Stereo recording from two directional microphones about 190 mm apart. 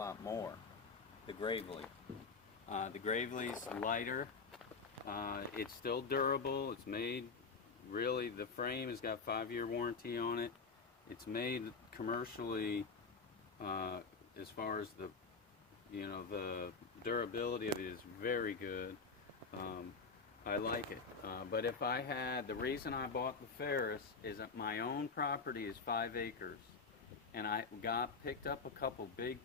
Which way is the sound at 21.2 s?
55° left (ahead or behind).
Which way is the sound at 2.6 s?
40° left (ahead or behind).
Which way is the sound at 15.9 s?
55° left (ahead or behind).